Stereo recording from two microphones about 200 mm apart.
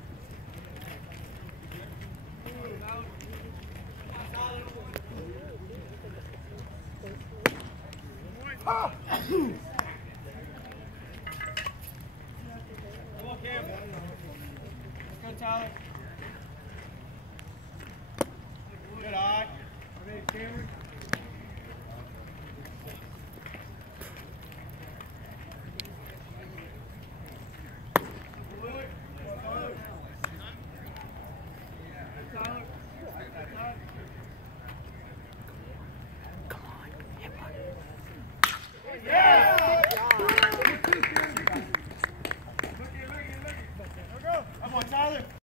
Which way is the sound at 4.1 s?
40° left (ahead or behind).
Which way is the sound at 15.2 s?
45° left (ahead or behind).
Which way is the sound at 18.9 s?
45° left (ahead or behind).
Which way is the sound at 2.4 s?
45° left (ahead or behind).